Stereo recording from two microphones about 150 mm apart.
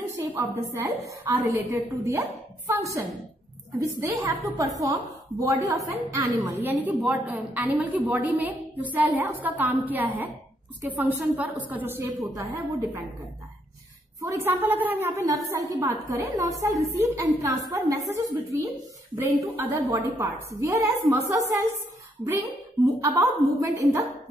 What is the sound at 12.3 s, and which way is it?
A woman's voice, 20° right (ahead or behind).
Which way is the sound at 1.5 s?
20° right (ahead or behind).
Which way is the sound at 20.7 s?
20° right (ahead or behind).